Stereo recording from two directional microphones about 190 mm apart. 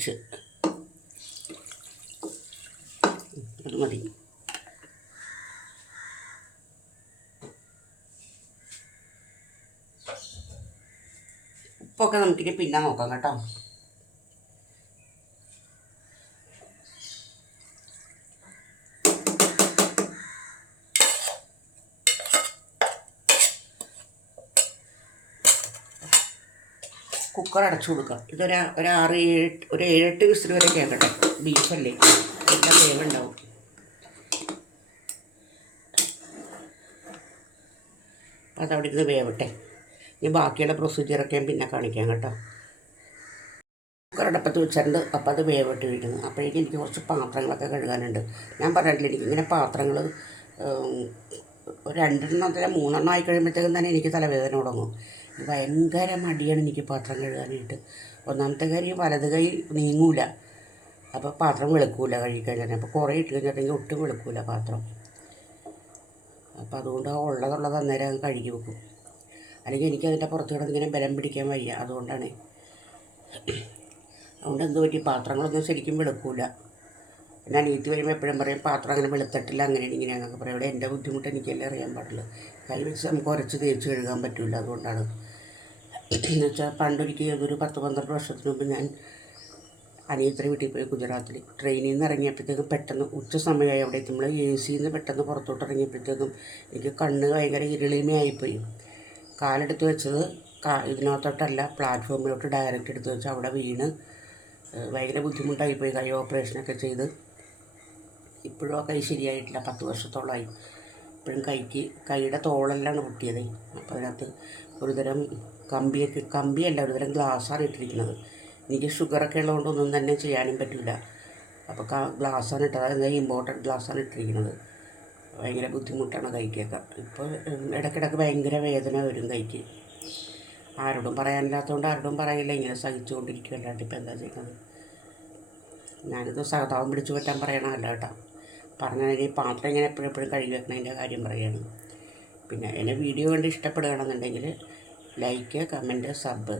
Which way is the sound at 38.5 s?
45° right (ahead or behind).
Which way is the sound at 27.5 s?
15° right (ahead or behind).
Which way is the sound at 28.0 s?
40° right (ahead or behind).